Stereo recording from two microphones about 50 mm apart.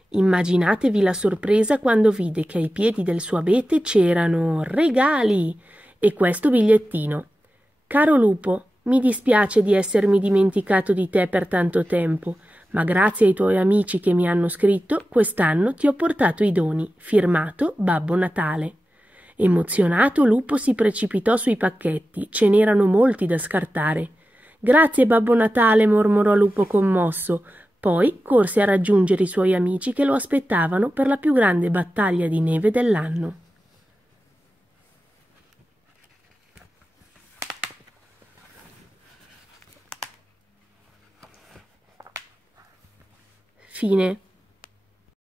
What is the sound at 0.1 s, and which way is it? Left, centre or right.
A woman's voice, centre.